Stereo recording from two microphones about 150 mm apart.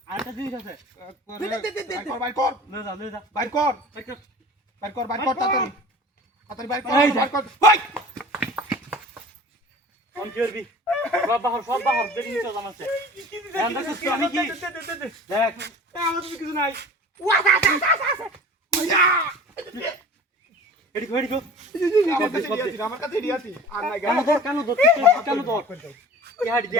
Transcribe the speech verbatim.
আরেকটা জিনিস আছে বাইর কর লে যা লে যা বাইর কর বাইর কর বাইর কর তাড়াতাড়ি তাড়াতাড়ি বাইর কর বাইর কর ভাই কোন করবি সব বাহর সব বাহর দেখি তো জামাছে আমরা তো আমি কি দেখ আমার তো কিছু নাই ওয়া দা দা দা ওয়া এডি কো এডি কো আমার কাছে আমার কাছে এডি আছে আর না কেন ধর কেন ধর কেন ধর কি হাড়ি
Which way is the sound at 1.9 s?
20° left (ahead or behind).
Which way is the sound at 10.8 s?
Centre (ahead or behind).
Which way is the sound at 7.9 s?
Centre (ahead or behind).